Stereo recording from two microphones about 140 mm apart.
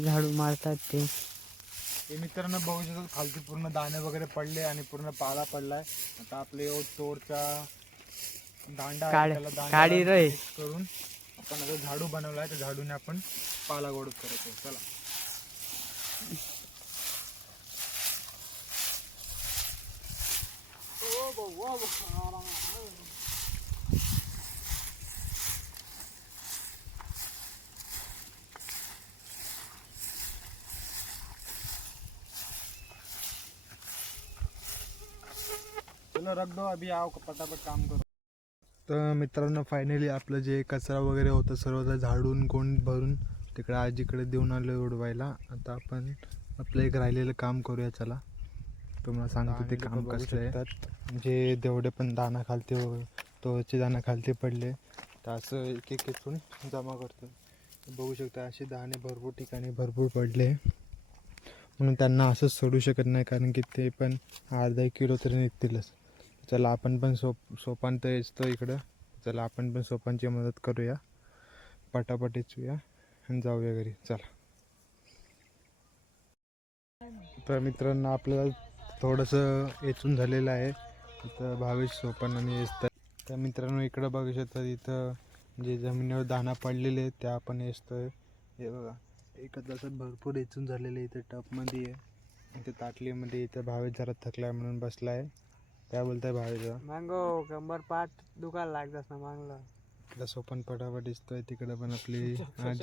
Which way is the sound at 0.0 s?
5° right (ahead or behind).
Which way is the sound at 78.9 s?
15° left (ahead or behind).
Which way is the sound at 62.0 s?
35° left (ahead or behind).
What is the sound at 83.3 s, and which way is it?
A man's voice, 10° left (ahead or behind).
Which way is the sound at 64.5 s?
45° left (ahead or behind).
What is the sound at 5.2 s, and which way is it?
Speech, 30° left (ahead or behind).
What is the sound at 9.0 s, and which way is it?
Speech, 5° right (ahead or behind).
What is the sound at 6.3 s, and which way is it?
Speech, 5° left (ahead or behind).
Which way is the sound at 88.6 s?
5° right (ahead or behind).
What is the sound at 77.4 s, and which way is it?
Speech, 15° left (ahead or behind).